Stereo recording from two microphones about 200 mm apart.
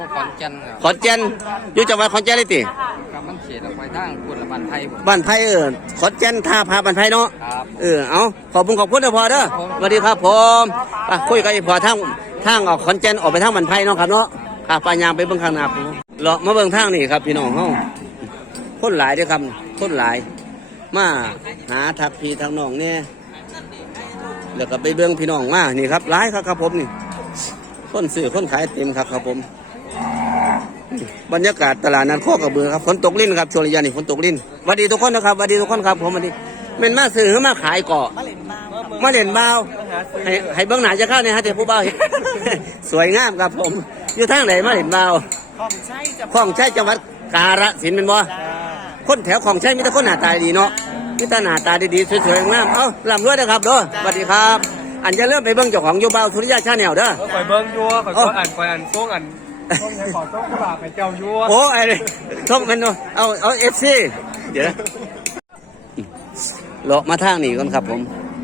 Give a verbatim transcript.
ขอนแก่นขอนแก่นอยู่จังหวัดขอนแก่นเลยติกับมันเสียไปทางกุฎบ้านไทยบ้านไทยเออขอนแก่นท่าพาบ้านไทยเนาะเออเอาขอบคุณขอบคุณเด้อพ่อเด้อสวัสดีครับผมไปคุยกับไอ้พ่อทางทางออกขอนแก่นออกไปทางบ้านไทยเนาะครับเนาะข้าปายางไปเบิ่งข้างหน้าผมเลาะมาเบิ่งทางนี่ครับพี่น้องเฮาคนหลายเด้อครับคนหลายมาหาทักพี่ทางน้องเนี่ยแล้วก็ไปเบิ่งพี่น้องมานี่ครับหลายครับครับผมนี่คนซื้อคนขายเต็มครับครับผมบรรยากาศตลาดนัดโคกระบือครับฝนตกลิ้นครับช่วงระยะนี้ฝนตกลิ้นสวัสดีทุกคนนะครับสวัสดีทุกคนครับผมสวัสดีเป็นมาซื้อมาขายเกาะมาเล่นบ้าวให้ให้เบื้องหน้าจะเข้าเนี่ยฮะเจ้าผู้บ้าวสวยงามครับผมอยู่ทางไหนมาเล่นบ้าวคลองใช้จังหวัดกาฬสินธุ์เป็นบ่คนแถวคลองใช้มีแต่คนหน้าตาดีเนาะมีแต่หน้าตาดีๆสวยๆงามเอ้าลำรวยนะครับเด้อสวัสดีครับอันจะเริ่มไปเบื้องเจ้าของโยบ้าวสุริยะชาแนลเด้อคอยเบื้องยัวคอยก็อ่านคอยอ่านช่วงอ่านช่วงยังขอช่วงกระบะไปเจ้ายัวโอ้ไอ้ช่วงมันเอาเอาเอฟซีเดี๋ยวเลาะมาทางนี้ก่อนครับผม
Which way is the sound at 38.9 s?
15° right (ahead or behind).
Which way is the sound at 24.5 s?
25° right (ahead or behind).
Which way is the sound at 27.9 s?
25° right (ahead or behind).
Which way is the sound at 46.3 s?
15° right (ahead or behind).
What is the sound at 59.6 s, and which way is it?
A man's voice, 15° right (ahead or behind).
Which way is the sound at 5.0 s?
15° right (ahead or behind).